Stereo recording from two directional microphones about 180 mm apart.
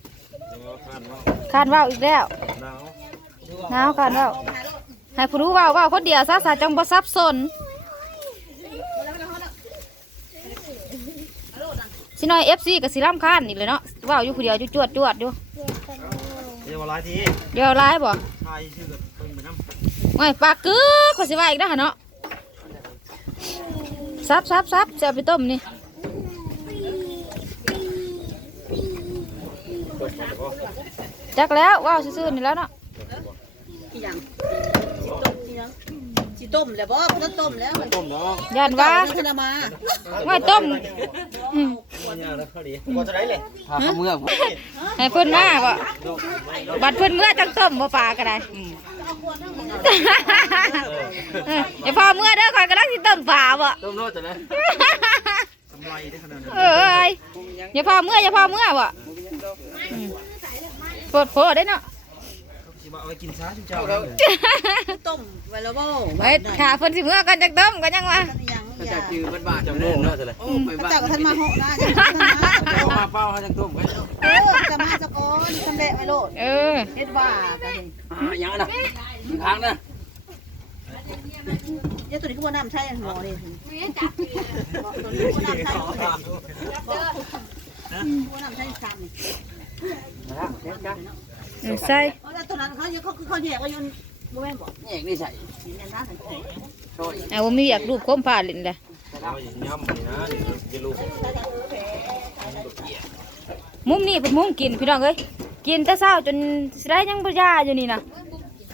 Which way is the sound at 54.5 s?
10° right (ahead or behind).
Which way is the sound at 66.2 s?
20° right (ahead or behind).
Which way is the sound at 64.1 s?
5° right (ahead or behind).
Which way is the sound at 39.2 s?
55° right (ahead or behind).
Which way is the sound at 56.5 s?
10° right (ahead or behind).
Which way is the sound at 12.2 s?
5° right (ahead or behind).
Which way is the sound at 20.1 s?
Centre (ahead or behind).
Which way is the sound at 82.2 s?
60° right (ahead or behind).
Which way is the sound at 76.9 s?
45° right (ahead or behind).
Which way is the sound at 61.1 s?
10° right (ahead or behind).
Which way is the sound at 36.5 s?
65° right (ahead or behind).